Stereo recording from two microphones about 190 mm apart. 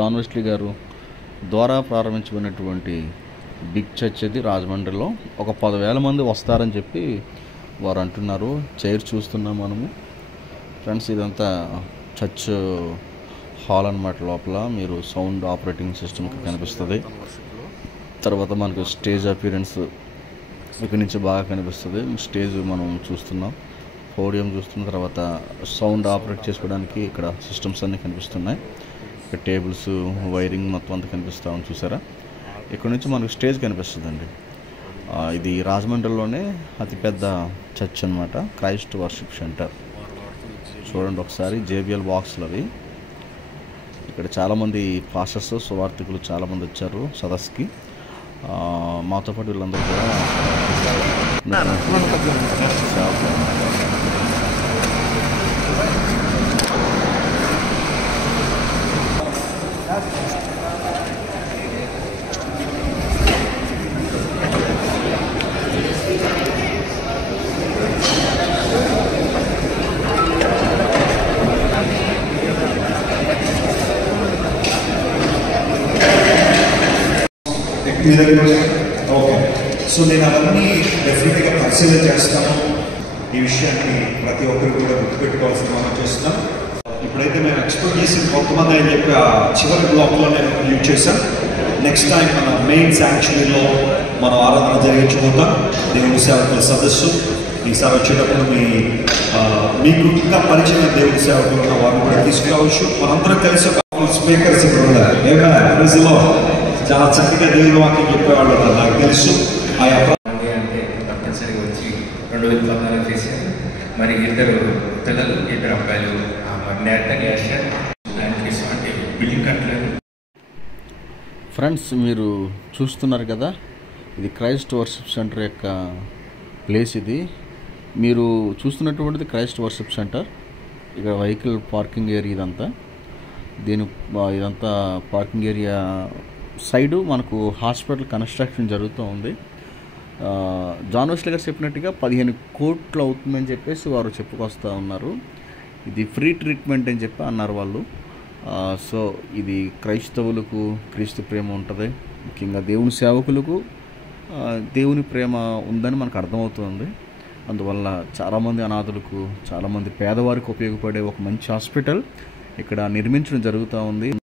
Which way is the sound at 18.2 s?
10° left (ahead or behind).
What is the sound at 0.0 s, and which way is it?
Speech, centre (ahead or behind).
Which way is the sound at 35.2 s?
10° left (ahead or behind).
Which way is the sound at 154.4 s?
5° left (ahead or behind).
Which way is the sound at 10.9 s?
Centre (ahead or behind).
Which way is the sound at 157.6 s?
10° left (ahead or behind).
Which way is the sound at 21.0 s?
10° left (ahead or behind).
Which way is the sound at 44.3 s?
10° left (ahead or behind).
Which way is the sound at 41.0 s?
5° left (ahead or behind).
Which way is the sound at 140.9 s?
10° left (ahead or behind).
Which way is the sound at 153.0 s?
20° left (ahead or behind).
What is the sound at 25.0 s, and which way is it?
Speech, 10° left (ahead or behind).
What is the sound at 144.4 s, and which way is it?
Speech, 10° left (ahead or behind).